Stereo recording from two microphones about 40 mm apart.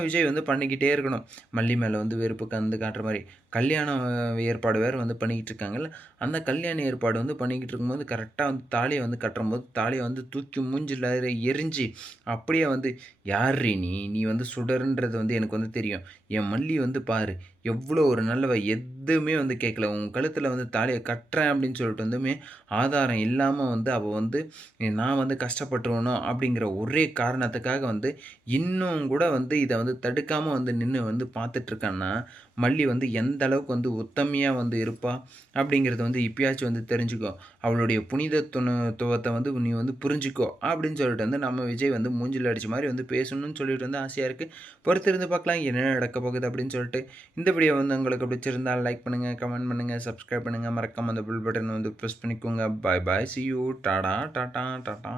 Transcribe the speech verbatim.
விஜய் வந்து பண்ணிக்கிட்டே இருக்கணும். மல்லி மேலே வந்து வெறுப்பு கந்து காட்டுற மாதிரி கல்யாணம் ஏற்பாடு வேறு வந்து பண்ணிக்கிட்டு இருக்காங்கல்ல, அந்த கல்யாண ஏற்பாடு வந்து பண்ணிக்கிட்டு இருக்கும்போது கரெக்டாக வந்து தாலியை வந்து கட்டும்போது தாலியை வந்து தூக்கி மூஞ்சில் எரிஞ்சு அப்படியே வந்து யார்ரீ நீ நீ வந்து சுடருன்றது வந்து எனக்கு வந்து தெரியும், என் மல்லி வந்து பாரு எவ்வளோ ஒரு நல்லவ, எதுவுமே வந்து கேட்கல, உன் கழுத்தில் வந்து தாலியை கட்டுறேன் அப்படின்னு சொல்லிட்டு வந்துமே ஆதாரம் இல்லாமல் வந்து அவள் வந்து நான் வந்து கஷ்டப்பட்டுருவணும் அப்படிங்கிற ஒரே காரணத்துக்காக வந்து இன்னும் கூட வந்து இதை வந்து தடுக்காமல் வந்து நின்று வந்து பார்த்துட்ருக்கான்னா மல்லி வந்து எந்த அளவுக்கு வந்து உத்தமையாக வந்து இருப்பா அப்படிங்கிறத வந்து இப்பயாச்சும் வந்து தெரிஞ்சுக்கோ, அவளுடைய புனிதத்துவத்தை வந்து நீ வந்து புரிஞ்சுக்கோ அப்படின்னு சொல்லிட்டு வந்து நம்ம விஜய் வந்து மூஞ்சில் அடித்த மாதிரி வந்து பேசணும்னு சொல்லிட்டு வந்து ஆசையாக இருக்குது. பொறுத்திருந்து பார்க்கலாம் என்ன நடக்க போகுது அப்படின்னு சொல்லிட்டு. இந்த வீடியோ வந்து உங்களுக்கு பிடிச்சிருந்தால் லைக் பண்ணுங்கள், கமெண்ட் பண்ணுங்கள், சப்ஸ்கிரைப் பண்ணுங்கள், மறக்காம அந்த பெல் பட்டன் வந்து ப்ரெஸ் பண்ணிக்கோங்க. பாய் பாய், சி யூ, டாடா டாடா டாடா.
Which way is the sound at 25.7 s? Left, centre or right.
Centre.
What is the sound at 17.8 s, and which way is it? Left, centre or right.
Speech, centre.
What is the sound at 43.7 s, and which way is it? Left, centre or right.
Speech, left.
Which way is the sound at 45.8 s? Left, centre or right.
Left.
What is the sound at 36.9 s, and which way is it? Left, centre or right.
Speech, left.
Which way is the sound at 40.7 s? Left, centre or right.
Centre.